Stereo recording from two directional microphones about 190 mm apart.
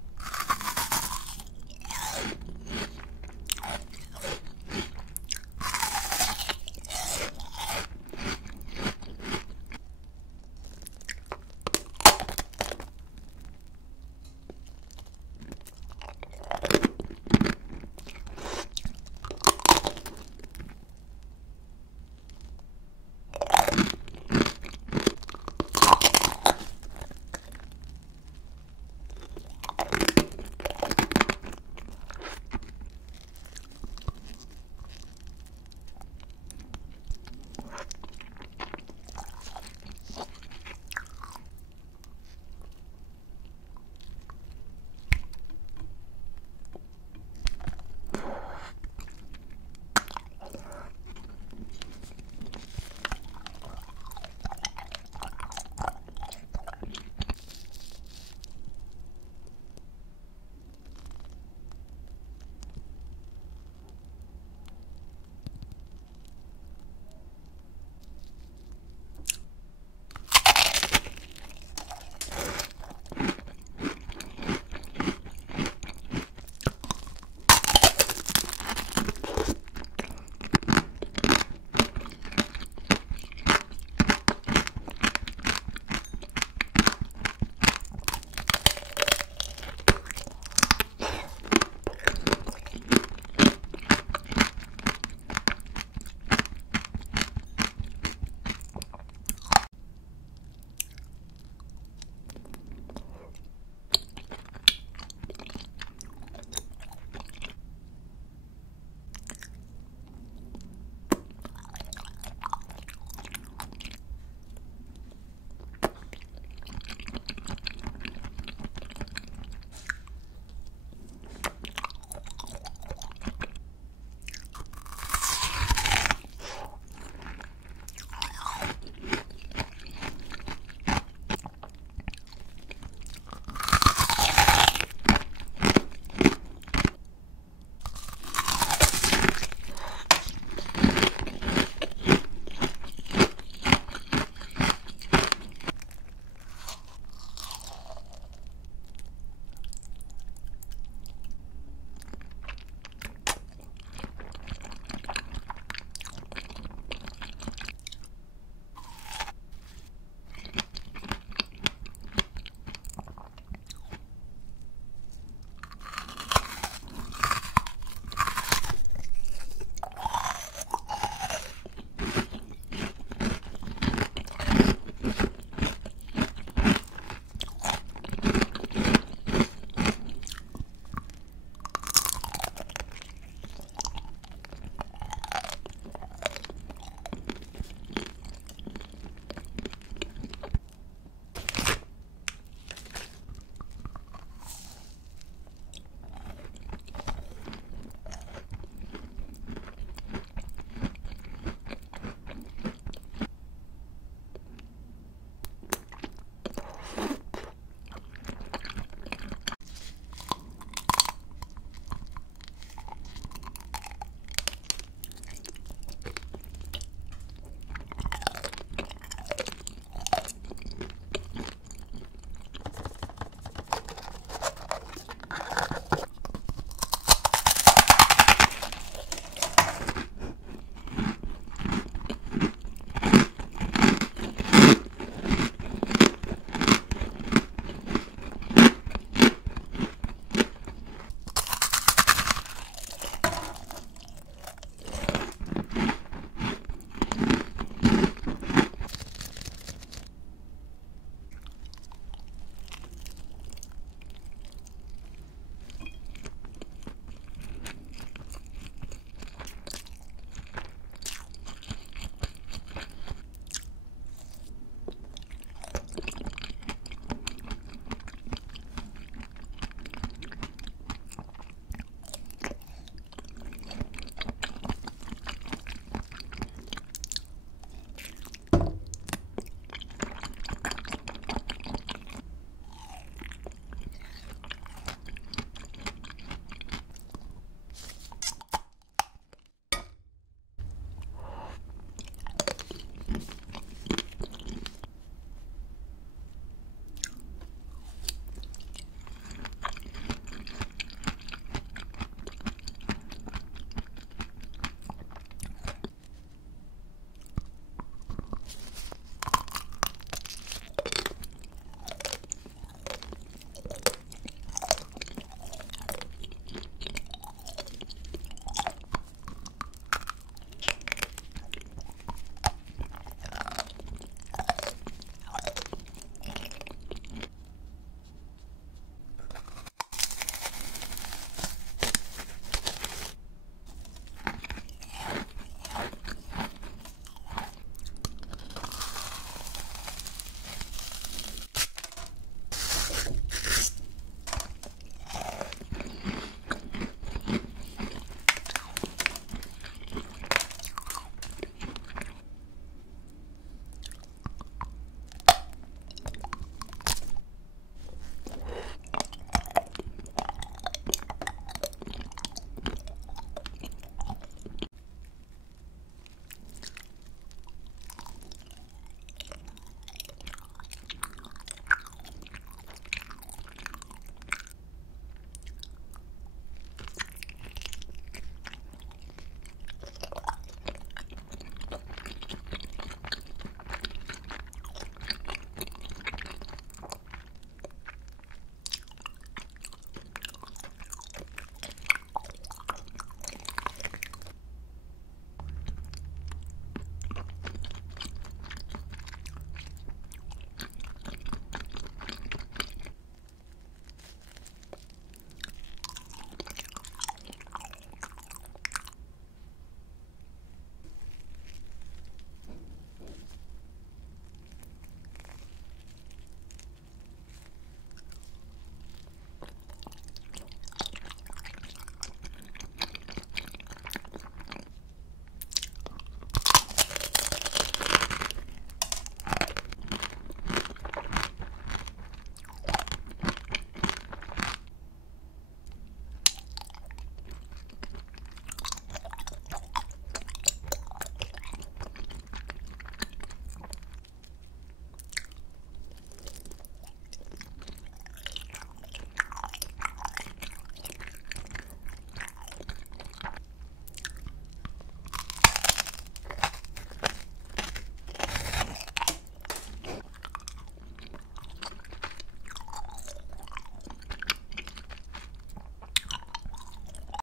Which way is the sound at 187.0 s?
Centre (ahead or behind).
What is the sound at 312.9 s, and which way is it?
Chewing, centre (ahead or behind).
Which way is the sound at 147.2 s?
Centre (ahead or behind).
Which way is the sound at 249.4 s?
5° left (ahead or behind).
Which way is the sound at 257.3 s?
Centre (ahead or behind).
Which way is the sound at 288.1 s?
15° right (ahead or behind).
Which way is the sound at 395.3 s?
5° right (ahead or behind).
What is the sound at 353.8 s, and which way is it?
Chewing, centre (ahead or behind).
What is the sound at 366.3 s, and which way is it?
Biting, 5° right (ahead or behind).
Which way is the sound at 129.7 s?
Centre (ahead or behind).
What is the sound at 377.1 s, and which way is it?
Biting, centre (ahead or behind).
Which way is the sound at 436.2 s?
5° right (ahead or behind).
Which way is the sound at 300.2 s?
Centre (ahead or behind).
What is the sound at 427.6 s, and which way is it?
Crumpling, 5° right (ahead or behind).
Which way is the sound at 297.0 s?
Centre (ahead or behind).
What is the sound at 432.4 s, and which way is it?
Biting, centre (ahead or behind).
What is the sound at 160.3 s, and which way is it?
Crunch, 5° right (ahead or behind).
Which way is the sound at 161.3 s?
5° right (ahead or behind).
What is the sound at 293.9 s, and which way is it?
Biting, centre (ahead or behind).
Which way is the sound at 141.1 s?
5° right (ahead or behind).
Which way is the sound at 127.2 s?
5° right (ahead or behind).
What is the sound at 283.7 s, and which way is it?
Biting, centre (ahead or behind).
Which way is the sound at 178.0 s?
5° right (ahead or behind).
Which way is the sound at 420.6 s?
Centre (ahead or behind).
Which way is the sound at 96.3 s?
10° right (ahead or behind).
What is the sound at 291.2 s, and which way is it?
Chewing, centre (ahead or behind).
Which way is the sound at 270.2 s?
5° right (ahead or behind).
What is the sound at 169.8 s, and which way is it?
Chewing, 5° right (ahead or behind).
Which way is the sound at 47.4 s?
5° left (ahead or behind).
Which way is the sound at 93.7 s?
5° right (ahead or behind).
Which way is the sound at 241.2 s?
Centre (ahead or behind).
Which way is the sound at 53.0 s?
5° left (ahead or behind).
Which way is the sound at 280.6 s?
5° right (ahead or behind).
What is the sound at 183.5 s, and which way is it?
Chewing, centre (ahead or behind).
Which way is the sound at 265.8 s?
Centre (ahead or behind).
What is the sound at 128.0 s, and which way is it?
Chewing, 5° right (ahead or behind).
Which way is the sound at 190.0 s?
Centre (ahead or behind).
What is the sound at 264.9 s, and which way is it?
Biting, 5° right (ahead or behind).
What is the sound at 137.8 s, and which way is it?
Crunch, centre (ahead or behind).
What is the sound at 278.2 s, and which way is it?
Chewing, 5° left (ahead or behind).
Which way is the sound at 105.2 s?
5° right (ahead or behind).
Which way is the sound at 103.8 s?
5° right (ahead or behind).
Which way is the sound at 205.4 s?
Centre (ahead or behind).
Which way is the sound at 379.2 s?
Centre (ahead or behind).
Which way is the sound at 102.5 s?
5° right (ahead or behind).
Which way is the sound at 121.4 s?
5° right (ahead or behind).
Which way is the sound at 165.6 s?
Centre (ahead or behind).